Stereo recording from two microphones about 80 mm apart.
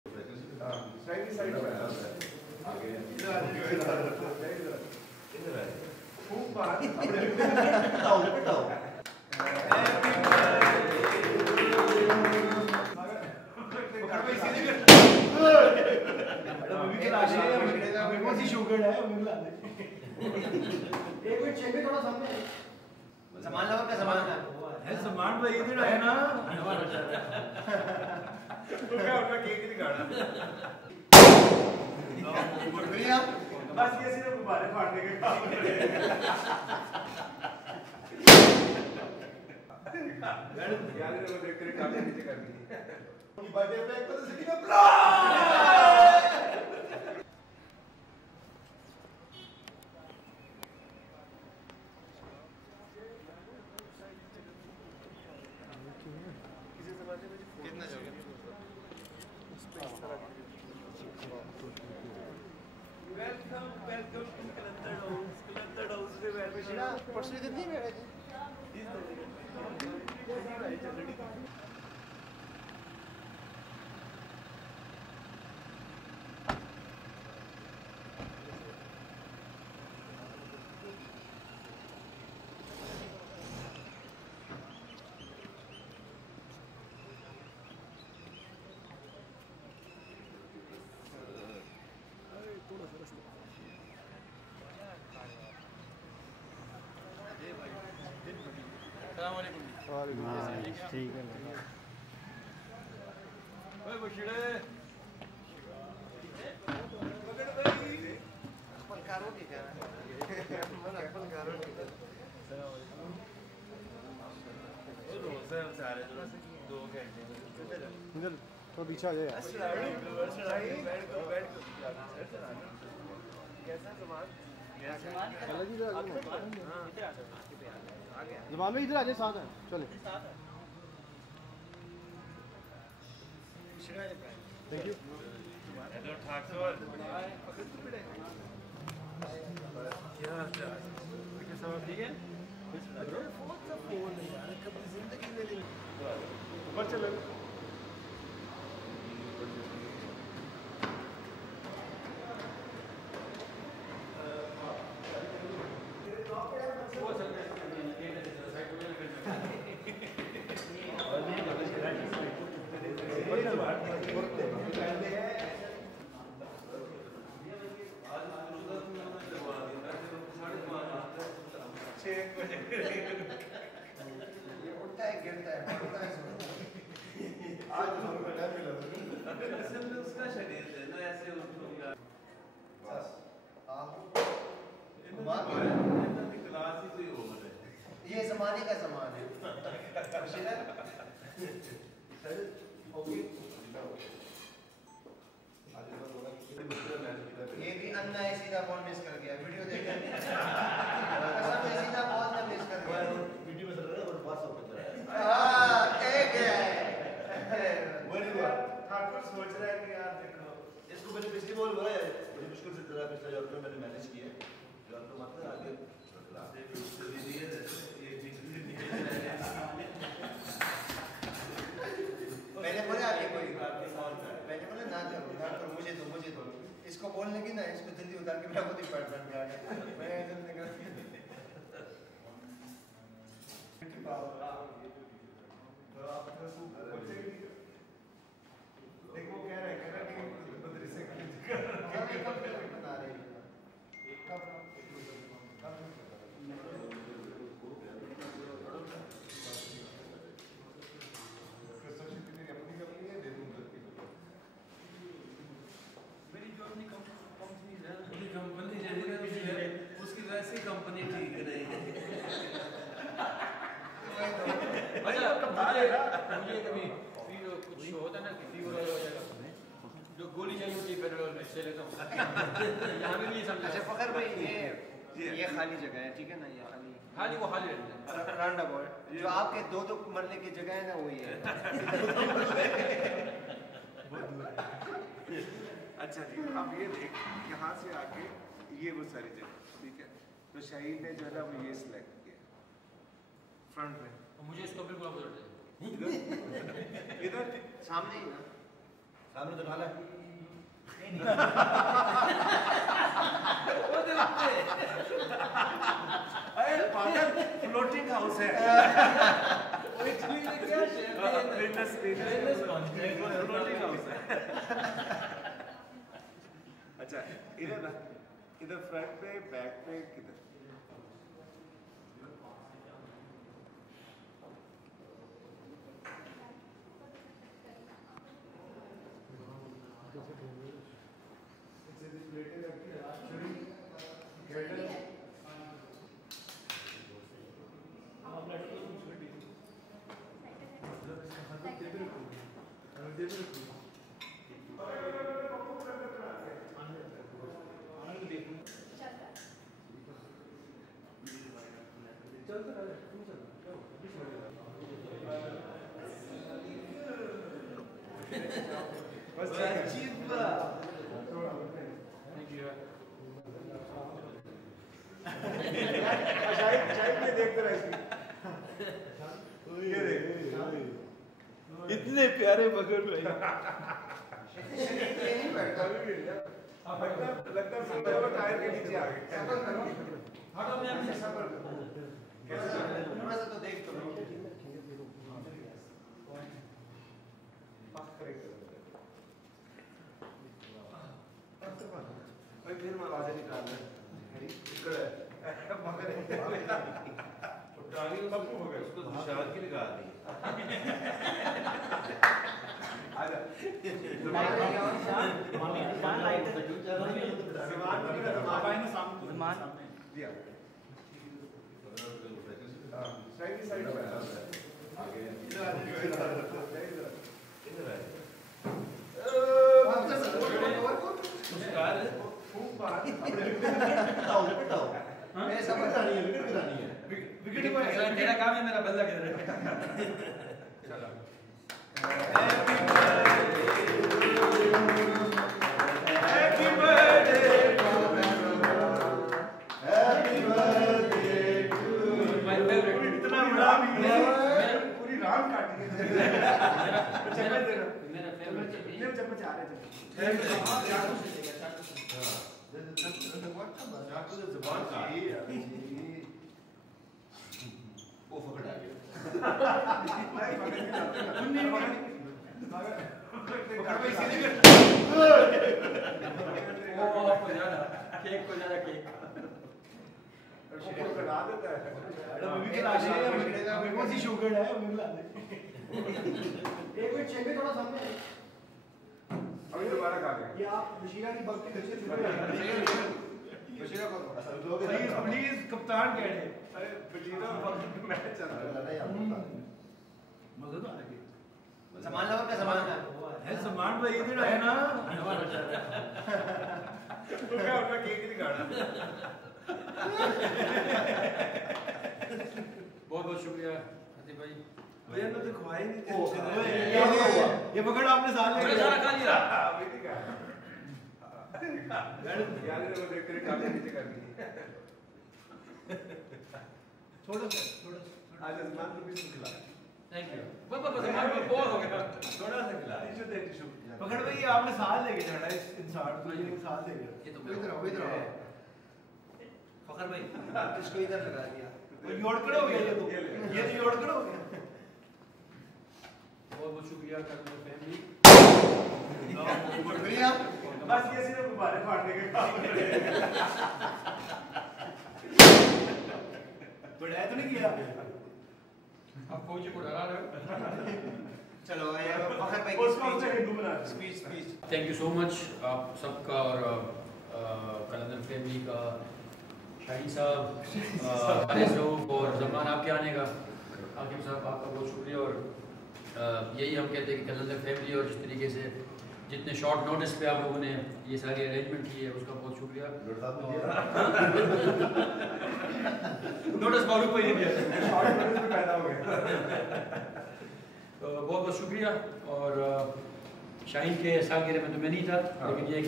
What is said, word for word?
Slightly side. सामान लगा क्या सामान है सामान भाई इधर है ना तो क्या उनका केक दिखाना बढ़िया बस ये सिर्फ गुब्बारे फाड़ने के काम यार यार वो देख कर काम नीचे कर दी उनकी बर्थडे पे एक तो सिटी में ब्ला कितना चाहिए welcome welcome to Qalandar house Qalandar house से वेलकम परसों कितनी है जी इस तरीके ठीक है ओए बछड़े पकड़ भाई अपन कारो की कह रहा है मन अपन कारो की सलाम वालेकुम ओ रोज से सारे दो घंटे इधर तो पीछे आ जाए बैठ को बैठ को कैसा सामान सामान अलग ही हां इधर आ जाओ जमान में इधर आ जाए साथ है चले थैंक यू हेलो ठाकुर क्या सब ठीक है फोन से फोन है यार कभी जिंदगी में नहीं ऊपर चलो ये उठता है गिरता है उठता है आज तो हमको टाइम मिला असल में उसका शरीर है ना ऐसे उठूंगा बस आप बात है इतना भी क्लास ही कोई हो रहा है ये जमाने का सामान है बशीरा सर ओके ये भी अन्ना है सीधा कौन मिस कर गया वीडियो देख कसम से सीधा बहुत ना मिस कर गया वीडियो में चल रहा है और बात सब कर रहा है हां एक है वेरी गुड ठाकुर सोच रहा है कि यार देखो इसको मैंने पिछली बॉल बोला यार बड़ी मुश्किल से तेरा पिछला जॉब में मैंने मैनेज किया जॉब तो मतलब आगे क्लास से दीदी है ये दीदी मैंने बोला आपके कोई आपके साथ मैंने बोला ना करो ना करो मुझे दो मुझे दो इसको बोलने की ना इसको जल्दी उतार के मैं खुद ही डिपार्टमेंट में आ गया मैं एकदम निकल देखो कह रहा है कह रहा है कि मदरसे का बना रहे हैं कब कब उसकी वैसी कंपनी ठीक नहीं है अच्छा मुझे कभी कुछ होता ना कि फीवर हो जाएगा जो गोली चाहिए होती है पेट्रोल में से लेता हूँ यहाँ भी नहीं समझा अच्छा फकर भाई ये ये खाली जगह है ठीक है ना ये खाली खाली वो खाली राउंड अबाउट जो आपके दो दो मरने की जगह है ना वही है अच्छा जी अब ये देख यहाँ से आके ये वो सारी जगह ठीक है तो शाहीद ने जो है ना वो ये सिलेक्ट किया फ्रंट में। और मुझे इसको बिल्कुल अपोजिट दे। इधर सामने ही ना, सामने तो नाला है। नहीं नहीं वो तो अरे पागल फ्लोटिंग हाउस है। वो एक्चुअली क्या शेयर है? फिटनेस फिटनेस फ्लोटिंग हाउस है। अच्छा इधर ना, इधर फ्रंट पे बैक पे किधर? इतने प्यारे मगर भाई लगता है टायर के नीचे आ गए। थोड़ा सा तो देख तो भाई फिर मैं आवाज़ निकालना मगर पप्पू हो गया, उसको निशान की निकाल दी। आजा ज़मान लाइट है, ज़मान की ना ज़मान भाई ने सामने ज़मान दिया साइड की साइड पे आगे इधर इधर है हम तो कवर को मुस्कान खूब बात बताओ बताओ मैं समझता नहीं है, विकेट गिरानी है विकेट को तेरा काम है, मेरा बल्ला किधर है? चलो happy birthday happy birthday to my favourite. इतना बड़ा भी है, पूरी रात काट दी चप्पल दे रहा मेरा फेवरेट चप्पल चप्पल चाह रहे थे चाकू से देगा चाकू से। हां चाकू से ज़बान का वो पकड़ आ गया भाई पकड़ के उन्हीं पकड़ पकड़ भाई सीधे कर ओ आपको ज्यादा केक को ज्यादा केक और शुगर करा देता है। अभी के लाश है मेरे को सी शुगर है मुझे ला दे एक मिनट चेक थोड़ा सामने अभी दोबारा खा गए ये आप बशीरा की बग के नीचे बशीरा को प्लीज प्लीज कप्तान कह रहे अरे बशीरा मैच चल रहा है यार मजा तो आ रही है। सामान लाओ क्या सामान है सामान भाई इधर है ना तो क्या उनका केक दिखाना। बहुत बहुत शुक्रिया अति भाई भैया ने तो खवाई नहीं ये पकड़ आपने साल में सारा खा लिया अभी ठीक है यार यार वो देख कर काफी नीचे कर दी थोड़ा सा थोड़ा आज ज़मान को भी खिला थैंक यू बस बस ज़मान को बहुत हो गया थोड़ा सा खिला टिश्यू दे टिश्यू पकड़ भाई आपने साल लेके जाना है इस इंसान को ये साल दे गया ये तो इधर आओ इधर आओ फखर भाई इसको इधर लगा दिया वो योड़कड़ हो गया ये तो ये तो योड़कड़ हो गया। बहुत बहुत शुक्रिया करने फैमिली शुक्रिया बस ये सिर्फ गुब्बारे फाड़ने के काम बढ़ाया तो नहीं किया आप फौजी को डरा रहे हो। चलो यार फखर भाई की speech speech thank you so much आप सबका और कलंदर फैमिली का शाहीन साहब और ज़मान आपके आने का आकिब साहब आपका बहुत शुक्रिया। और यही हम कहते हैं कि कलंदर फैमिली और जिस तरीके से जितने शॉर्ट नोटिस पे आप लोगों ने ये सारी अरेंजमेंट की है उसका बहुत शुक्रिया। नोटिस मालूम कोई नहीं दिया शॉर्ट नोटिस पे पैदा हो गया तो बहुत बहुत शुक्रिया। और शाहीन के सालगिरह में तो मैं नहीं था लेकिन ये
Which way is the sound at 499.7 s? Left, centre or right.
Centre.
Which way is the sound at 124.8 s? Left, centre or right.
Centre.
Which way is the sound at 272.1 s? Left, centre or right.
Centre.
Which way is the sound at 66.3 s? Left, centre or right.
Centre.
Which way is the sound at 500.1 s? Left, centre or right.
Centre.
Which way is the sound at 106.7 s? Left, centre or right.
Centre.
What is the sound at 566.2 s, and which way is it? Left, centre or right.
A man's voice, centre.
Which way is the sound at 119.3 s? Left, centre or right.
Centre.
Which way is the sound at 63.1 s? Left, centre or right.
Left.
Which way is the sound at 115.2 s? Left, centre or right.
Centre.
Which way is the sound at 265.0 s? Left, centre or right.
Centre.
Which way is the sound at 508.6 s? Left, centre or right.
Centre.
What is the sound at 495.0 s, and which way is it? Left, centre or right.
Speech, centre.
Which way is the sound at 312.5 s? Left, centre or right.
Centre.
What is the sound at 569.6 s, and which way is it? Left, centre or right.
A man's voice, centre.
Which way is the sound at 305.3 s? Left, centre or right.
Centre.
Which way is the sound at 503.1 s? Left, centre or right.
Centre.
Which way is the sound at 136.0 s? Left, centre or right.
Centre.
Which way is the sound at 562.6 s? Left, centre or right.
Centre.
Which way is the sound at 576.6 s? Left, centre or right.
Centre.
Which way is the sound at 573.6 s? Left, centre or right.
Centre.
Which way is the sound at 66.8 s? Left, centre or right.
Centre.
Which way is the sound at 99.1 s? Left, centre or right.
Centre.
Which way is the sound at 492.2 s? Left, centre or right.
Centre.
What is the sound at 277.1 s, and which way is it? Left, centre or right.
A man's voice, centre.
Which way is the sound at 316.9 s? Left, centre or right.
Centre.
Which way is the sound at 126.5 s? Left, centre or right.
Centre.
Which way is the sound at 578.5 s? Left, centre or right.
Centre.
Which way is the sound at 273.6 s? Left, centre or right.
Centre.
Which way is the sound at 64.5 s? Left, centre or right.
Left.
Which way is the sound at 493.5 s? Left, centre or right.
Centre.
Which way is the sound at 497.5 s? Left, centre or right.
Centre.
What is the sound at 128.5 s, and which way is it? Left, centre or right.
A man's voice, left.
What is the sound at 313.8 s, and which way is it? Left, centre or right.
Speech, centre.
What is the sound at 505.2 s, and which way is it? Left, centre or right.
A man's voice, centre.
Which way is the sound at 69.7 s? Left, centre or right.
Centre.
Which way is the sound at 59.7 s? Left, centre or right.
Centre.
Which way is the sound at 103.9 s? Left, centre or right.
Centre.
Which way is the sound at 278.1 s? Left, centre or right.
Centre.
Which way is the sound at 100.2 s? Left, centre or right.
Centre.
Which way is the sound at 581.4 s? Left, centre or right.
Centre.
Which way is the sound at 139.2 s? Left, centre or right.
Centre.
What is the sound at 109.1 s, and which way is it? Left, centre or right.
Speech, centre.